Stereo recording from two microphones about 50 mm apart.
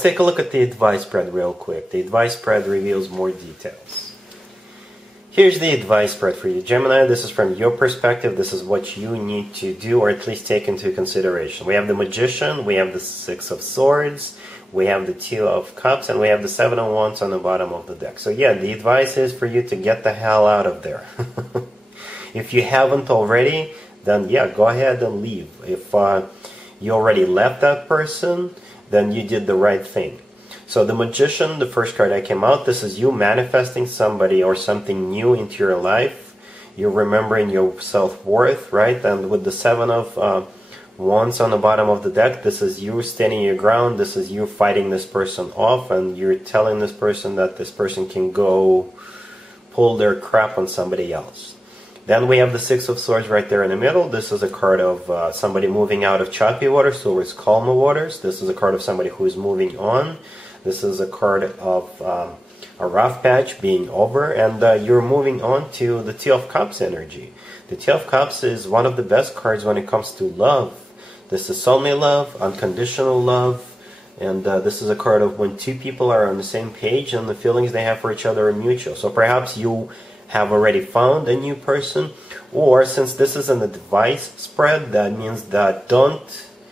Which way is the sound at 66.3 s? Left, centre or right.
Right.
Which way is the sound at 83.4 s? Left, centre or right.
Centre.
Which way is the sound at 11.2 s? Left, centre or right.
Centre.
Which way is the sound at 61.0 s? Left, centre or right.
Centre.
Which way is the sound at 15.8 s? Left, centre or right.
Right.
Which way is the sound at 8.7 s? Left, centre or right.
Right.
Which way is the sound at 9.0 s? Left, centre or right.
Centre.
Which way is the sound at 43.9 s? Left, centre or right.
Right.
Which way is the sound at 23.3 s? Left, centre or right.
Right.